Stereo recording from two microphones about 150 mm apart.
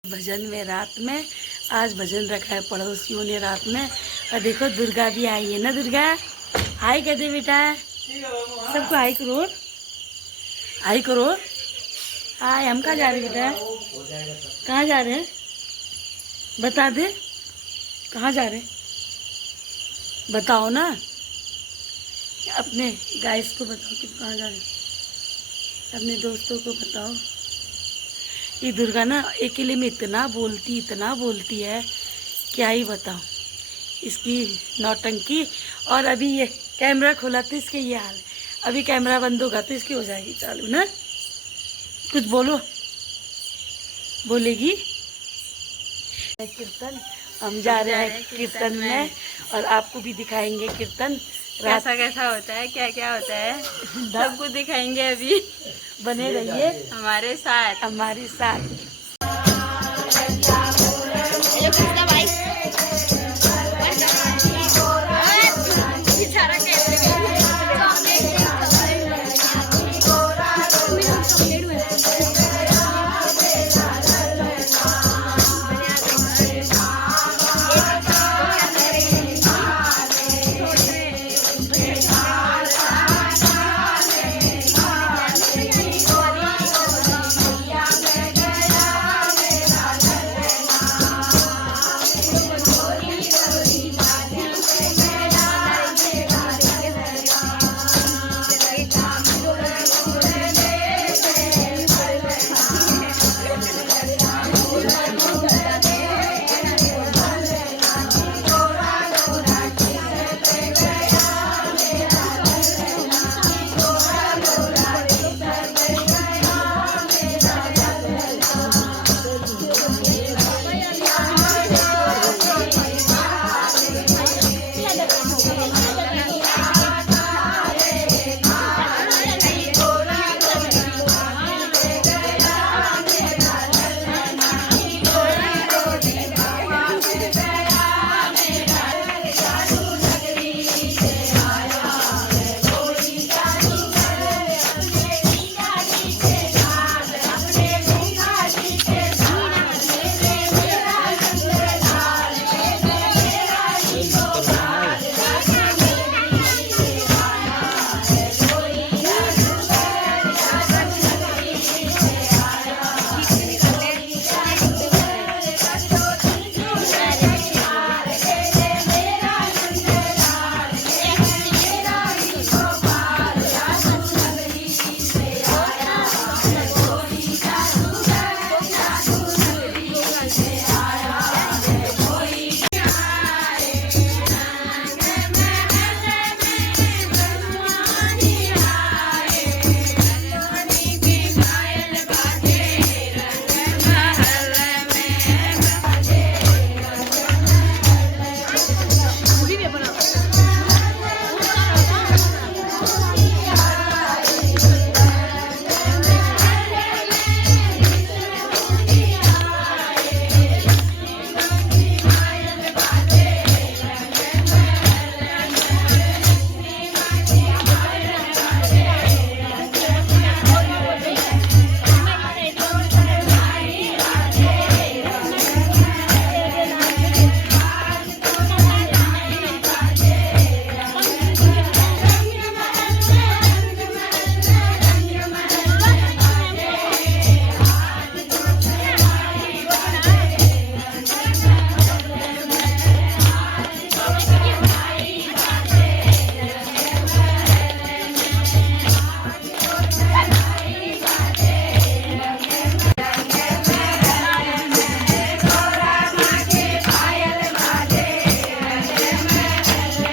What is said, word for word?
भजन में रात में आज भजन रखा है पड़ोसियों ने रात में। और देखो दुर्गा भी आई है ना। दुर्गा हाय कहते बेटा, सबको हाय करो, हाय करो। हाय, हम कहाँ जा रहे बेटा? कहाँ जा रहे हैं बता दे, कहाँ जा रहे बताओ ना, अपने गाइस को बताओ कि कहाँ जा रहे, अपने दोस्तों को बताओ। ये दुर्गा ना अकेले में इतना बोलती इतना बोलती है, क्या ही बताऊँ इसकी नौटंकी। और अभी ये कैमरा खोला तो इसके ये हाल है, अभी कैमरा बंद होगा तो इसकी हो जाएगी चालू ना। कुछ बोलो, बोलेगी। कीर्तन, हम जा रहे हैं कीर्तन में और आपको भी दिखाएंगे कीर्तन कैसा कैसा होता है, क्या क्या होता है, सबको दिखाएंगे। अभी बने रहिए हमारे साथ हमारे साथ।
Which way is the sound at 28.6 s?
15° right (ahead or behind).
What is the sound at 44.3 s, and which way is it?
Speech, 15° right (ahead or behind).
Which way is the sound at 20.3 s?
20° right (ahead or behind).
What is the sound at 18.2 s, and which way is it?
Speech, 20° right (ahead or behind).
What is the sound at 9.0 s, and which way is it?
Speech, 20° right (ahead or behind).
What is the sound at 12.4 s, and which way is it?
Speech, 25° right (ahead or behind).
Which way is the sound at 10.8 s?
20° right (ahead or behind).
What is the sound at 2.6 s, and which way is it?
Speech, 30° right (ahead or behind).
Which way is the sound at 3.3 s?
15° right (ahead or behind).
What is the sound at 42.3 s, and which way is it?
Speech, 15° right (ahead or behind).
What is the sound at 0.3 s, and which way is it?
Speech, 10° right (ahead or behind).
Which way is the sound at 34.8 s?
15° right (ahead or behind).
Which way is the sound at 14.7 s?
15° right (ahead or behind).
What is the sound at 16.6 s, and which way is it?
Speech, 20° right (ahead or behind).